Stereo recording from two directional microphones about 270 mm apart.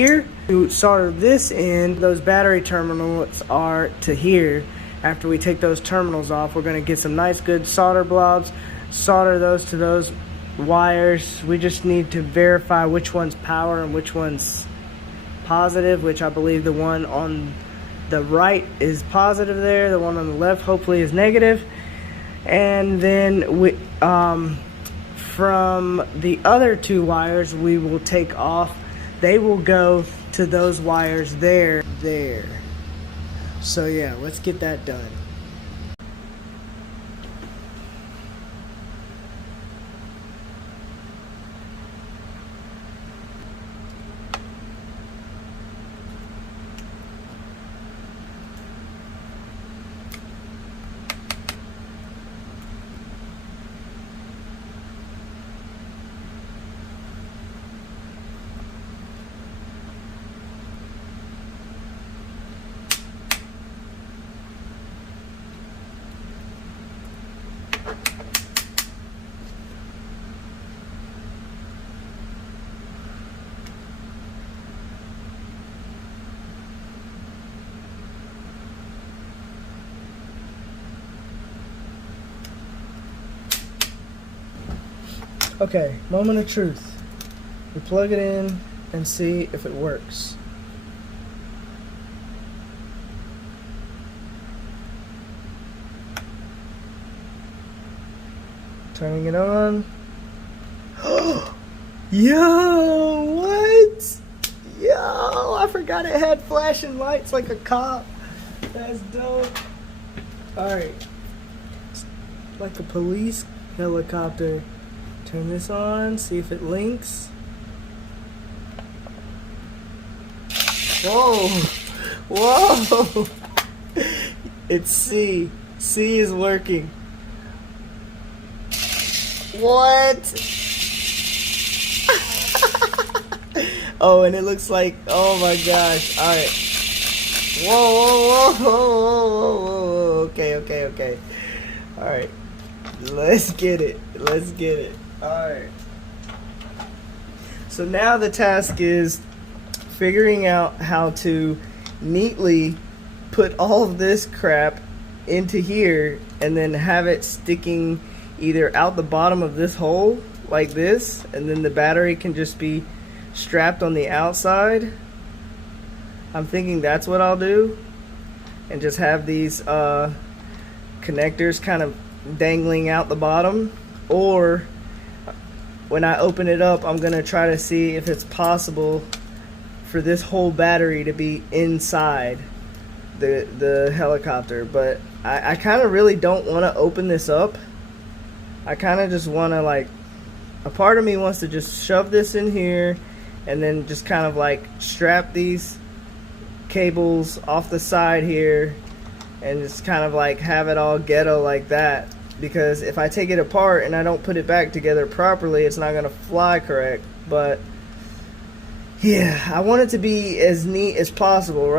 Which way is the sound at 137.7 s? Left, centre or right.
Right.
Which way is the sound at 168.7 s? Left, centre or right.
Centre.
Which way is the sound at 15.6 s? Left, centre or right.
Centre.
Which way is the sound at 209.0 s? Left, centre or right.
Centre.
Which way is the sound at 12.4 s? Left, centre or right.
Centre.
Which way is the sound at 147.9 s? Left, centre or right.
Centre.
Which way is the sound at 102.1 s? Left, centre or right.
Centre.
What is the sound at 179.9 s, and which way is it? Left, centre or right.
Speech, centre.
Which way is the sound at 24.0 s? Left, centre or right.
Centre.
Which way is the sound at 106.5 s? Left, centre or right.
Centre.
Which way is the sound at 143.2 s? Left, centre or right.
Right.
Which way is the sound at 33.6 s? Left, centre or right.
Centre.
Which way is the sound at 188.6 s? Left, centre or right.
Centre.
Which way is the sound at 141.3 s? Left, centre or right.
Centre.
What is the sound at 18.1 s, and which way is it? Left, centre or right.
Speech, centre.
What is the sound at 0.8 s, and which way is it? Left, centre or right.
Speech, centre.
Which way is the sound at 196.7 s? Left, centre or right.
Centre.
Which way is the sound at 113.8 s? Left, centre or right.
Centre.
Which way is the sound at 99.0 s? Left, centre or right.
Centre.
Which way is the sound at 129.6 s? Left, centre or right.
Centre.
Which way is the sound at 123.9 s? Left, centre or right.
Centre.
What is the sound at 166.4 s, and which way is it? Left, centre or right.
Speech, centre.